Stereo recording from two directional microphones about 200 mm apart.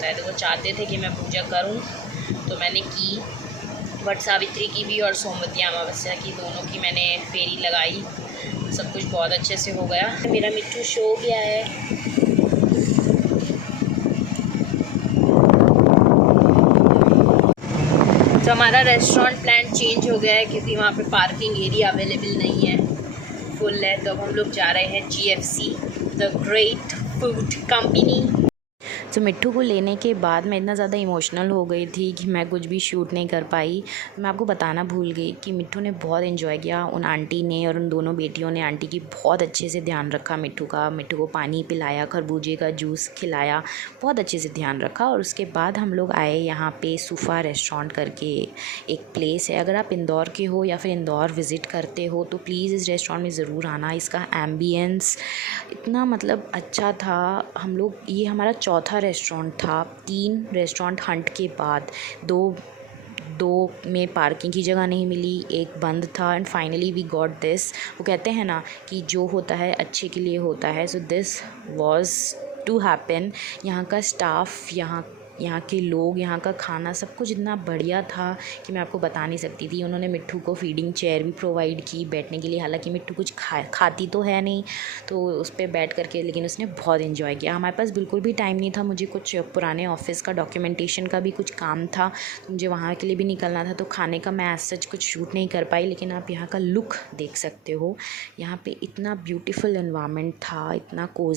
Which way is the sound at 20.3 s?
5° left (ahead or behind).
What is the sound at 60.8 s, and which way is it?
Speech, 50° right (ahead or behind).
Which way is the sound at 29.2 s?
60° right (ahead or behind).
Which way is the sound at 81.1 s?
50° right (ahead or behind).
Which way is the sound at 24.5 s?
5° left (ahead or behind).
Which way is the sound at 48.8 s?
60° right (ahead or behind).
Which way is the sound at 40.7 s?
60° right (ahead or behind).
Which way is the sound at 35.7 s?
60° right (ahead or behind).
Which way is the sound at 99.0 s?
55° right (ahead or behind).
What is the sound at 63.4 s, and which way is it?
A woman's voice, 55° right (ahead or behind).